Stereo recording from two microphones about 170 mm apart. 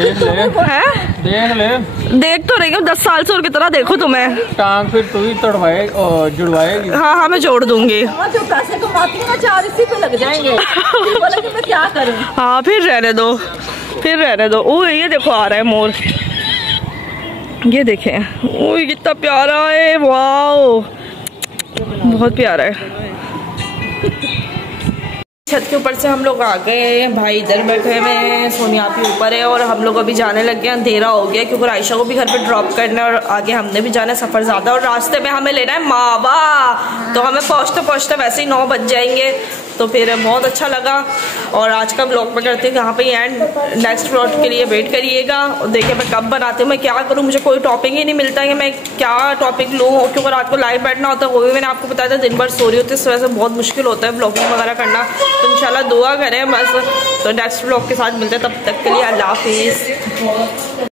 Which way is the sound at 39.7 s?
5° left (ahead or behind).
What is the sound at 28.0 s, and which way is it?
A capella, 10° left (ahead or behind).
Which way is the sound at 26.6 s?
50° right (ahead or behind).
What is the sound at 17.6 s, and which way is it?
Speech, 5° right (ahead or behind).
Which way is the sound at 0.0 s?
5° left (ahead or behind).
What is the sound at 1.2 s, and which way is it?
Speech, 5° left (ahead or behind).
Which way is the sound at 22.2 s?
Centre (ahead or behind).